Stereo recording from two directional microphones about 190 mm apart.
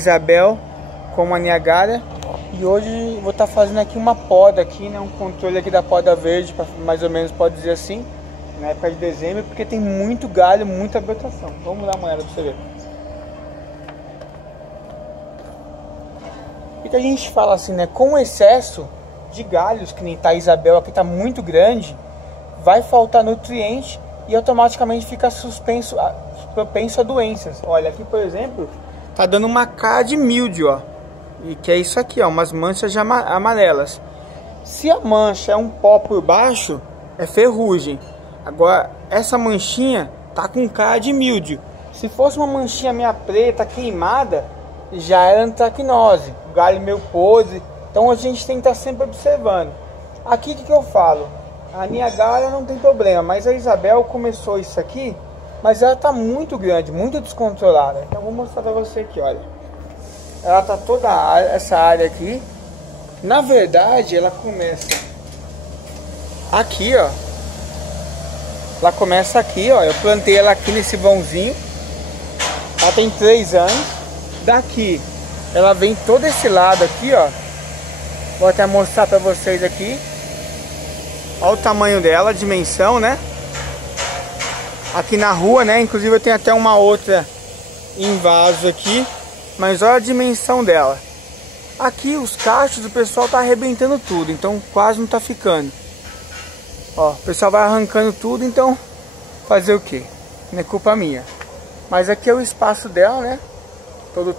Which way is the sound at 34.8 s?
5° right (ahead or behind).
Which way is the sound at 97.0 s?
15° right (ahead or behind).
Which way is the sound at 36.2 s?
45° right (ahead or behind).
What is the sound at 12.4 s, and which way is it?
Speech, 40° right (ahead or behind).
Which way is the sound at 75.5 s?
25° right (ahead or behind).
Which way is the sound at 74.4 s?
55° right (ahead or behind).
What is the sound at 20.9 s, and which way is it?
Speech, 10° right (ahead or behind).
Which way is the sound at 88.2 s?
40° right (ahead or behind).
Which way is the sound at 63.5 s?
55° right (ahead or behind).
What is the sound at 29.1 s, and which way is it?
Speech, 40° right (ahead or behind).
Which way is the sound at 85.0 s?
15° right (ahead or behind).